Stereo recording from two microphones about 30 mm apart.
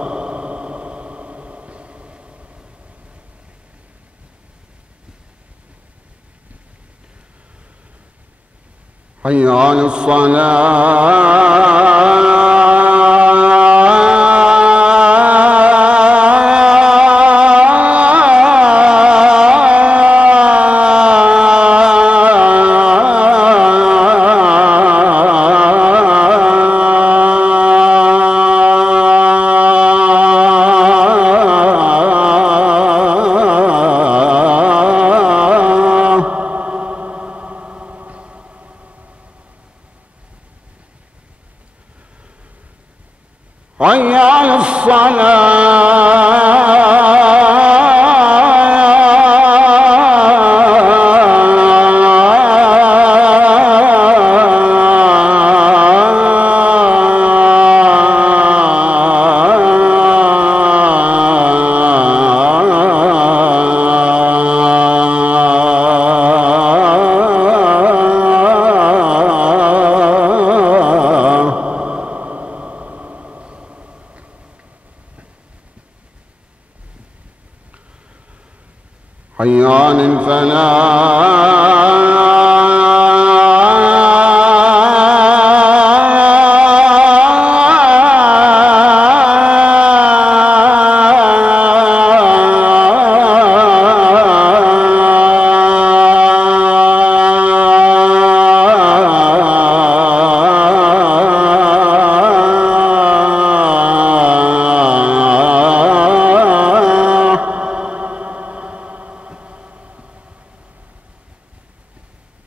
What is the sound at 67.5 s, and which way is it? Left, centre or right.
Carnatic music, right.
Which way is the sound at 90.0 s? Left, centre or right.
Right.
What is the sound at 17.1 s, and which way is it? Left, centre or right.
Carnatic music, right.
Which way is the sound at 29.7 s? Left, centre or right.
Right.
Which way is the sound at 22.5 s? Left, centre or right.
Right.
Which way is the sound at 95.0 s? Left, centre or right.
Right.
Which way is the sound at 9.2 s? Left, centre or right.
Right.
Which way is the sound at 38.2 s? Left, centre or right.
Right.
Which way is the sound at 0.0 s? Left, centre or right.
Right.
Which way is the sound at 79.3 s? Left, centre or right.
Right.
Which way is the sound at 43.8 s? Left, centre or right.
Right.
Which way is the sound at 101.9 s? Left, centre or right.
Right.